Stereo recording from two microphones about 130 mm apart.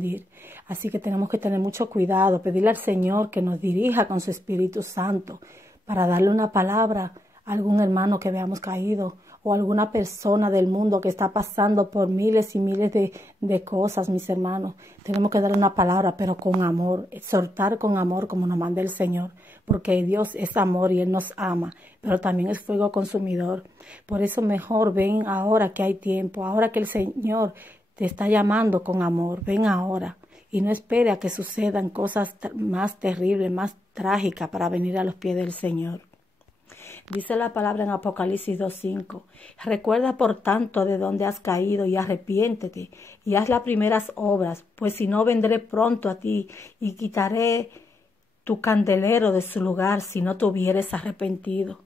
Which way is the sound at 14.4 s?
30° right (ahead or behind).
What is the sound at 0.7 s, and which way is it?
A woman's voice, 15° right (ahead or behind).